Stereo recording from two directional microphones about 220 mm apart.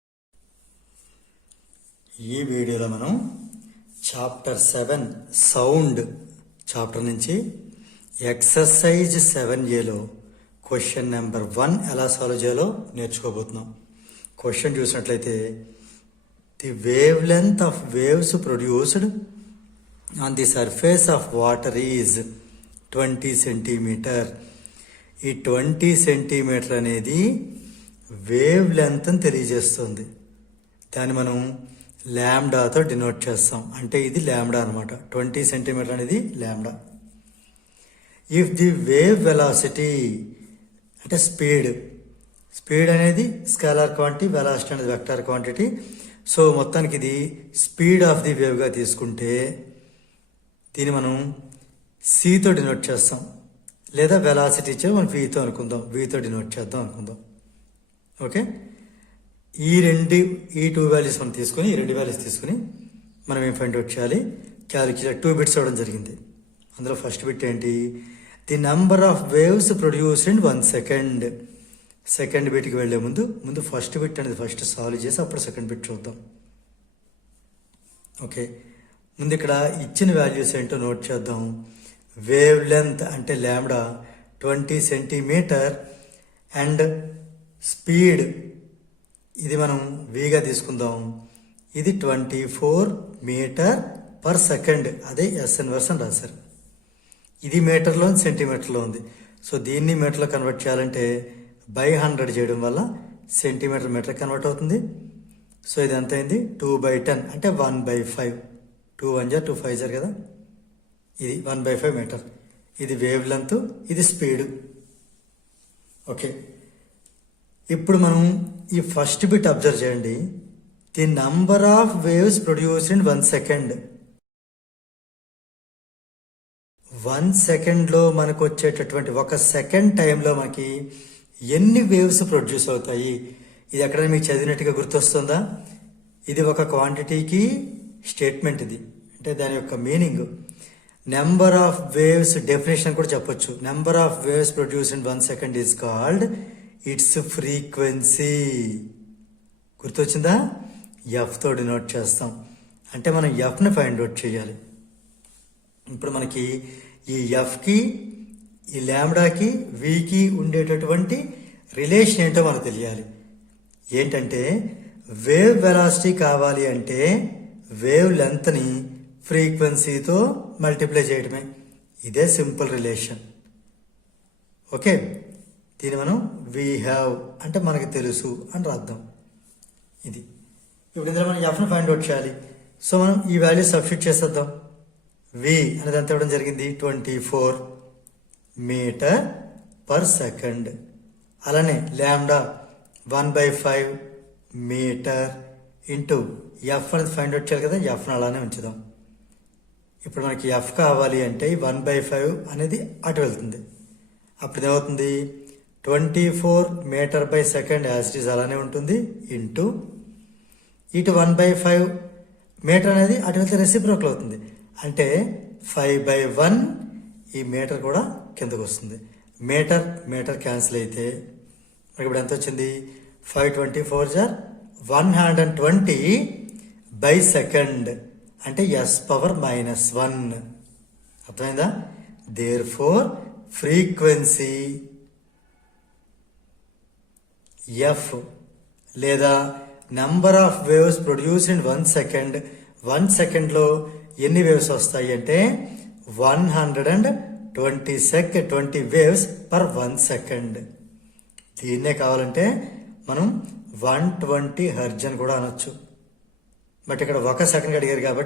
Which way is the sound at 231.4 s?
40° left (ahead or behind).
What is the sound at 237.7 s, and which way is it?
Speech, 40° left (ahead or behind).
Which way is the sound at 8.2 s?
45° left (ahead or behind).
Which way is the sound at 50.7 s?
50° left (ahead or behind).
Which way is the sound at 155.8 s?
35° left (ahead or behind).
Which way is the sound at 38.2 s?
45° left (ahead or behind).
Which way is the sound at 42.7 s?
45° left (ahead or behind).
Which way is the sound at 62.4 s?
45° left (ahead or behind).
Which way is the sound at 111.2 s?
40° left (ahead or behind).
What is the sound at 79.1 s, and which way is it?
A man's voice, 50° left (ahead or behind).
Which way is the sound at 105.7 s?
45° left (ahead or behind).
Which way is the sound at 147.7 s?
45° left (ahead or behind).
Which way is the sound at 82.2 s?
50° left (ahead or behind).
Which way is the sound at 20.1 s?
50° left (ahead or behind).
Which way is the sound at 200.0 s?
40° left (ahead or behind).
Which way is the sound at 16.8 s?
50° left (ahead or behind).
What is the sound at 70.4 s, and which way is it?
A man's voice, 45° left (ahead or behind).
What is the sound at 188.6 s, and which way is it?
A man's voice, 40° left (ahead or behind).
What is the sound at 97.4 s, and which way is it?
A man's voice, 45° left (ahead or behind).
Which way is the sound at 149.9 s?
45° left (ahead or behind).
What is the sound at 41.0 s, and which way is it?
A man's voice, 45° left (ahead or behind).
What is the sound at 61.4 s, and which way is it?
A man's voice, 30° left (ahead or behind).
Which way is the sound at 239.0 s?
40° left (ahead or behind).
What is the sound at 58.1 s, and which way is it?
A man's voice, 50° left (ahead or behind).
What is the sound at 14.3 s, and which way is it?
A man's voice, 45° left (ahead or behind).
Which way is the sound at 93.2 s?
50° left (ahead or behind).